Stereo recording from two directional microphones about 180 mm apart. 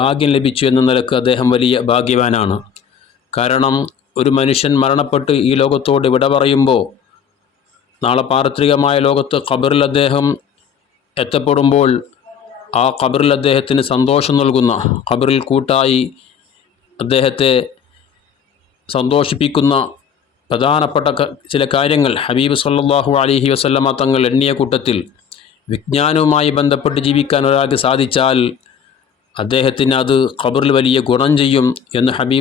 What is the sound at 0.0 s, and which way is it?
Speech, 30° left (ahead or behind).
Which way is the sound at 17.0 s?
30° left (ahead or behind).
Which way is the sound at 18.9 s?
30° left (ahead or behind).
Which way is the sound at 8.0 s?
30° left (ahead or behind).